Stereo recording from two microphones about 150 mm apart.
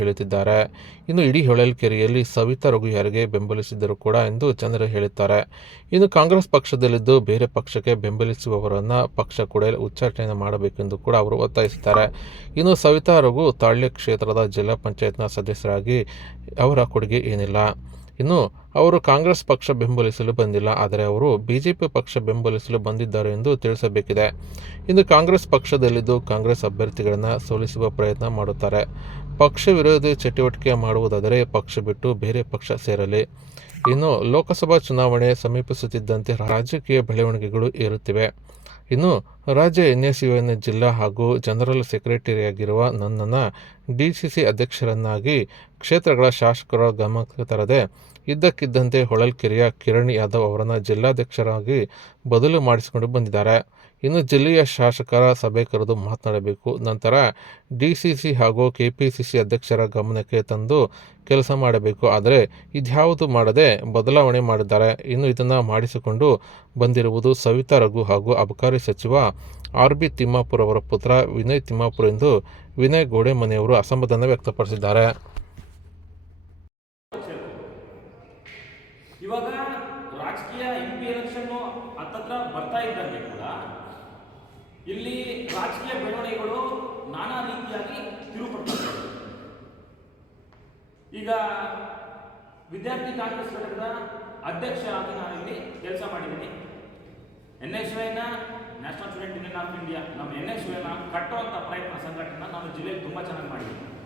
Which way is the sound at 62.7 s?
50° right (ahead or behind).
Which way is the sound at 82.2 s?
Centre (ahead or behind).